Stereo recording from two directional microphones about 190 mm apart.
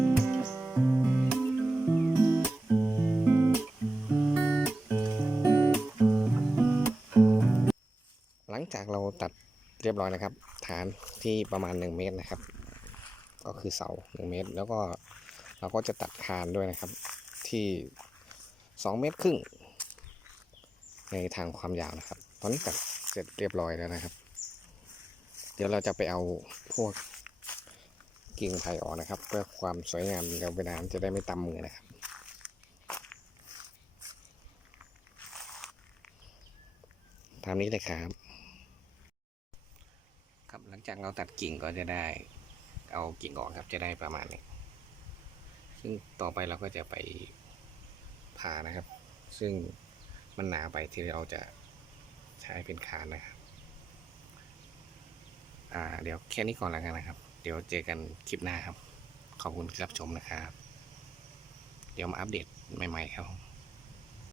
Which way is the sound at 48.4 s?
20° right (ahead or behind).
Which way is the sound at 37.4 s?
Centre (ahead or behind).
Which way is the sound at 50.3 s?
20° right (ahead or behind).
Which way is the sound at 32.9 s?
5° left (ahead or behind).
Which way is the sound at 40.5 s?
5° right (ahead or behind).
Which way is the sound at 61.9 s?
Centre (ahead or behind).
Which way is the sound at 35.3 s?
Centre (ahead or behind).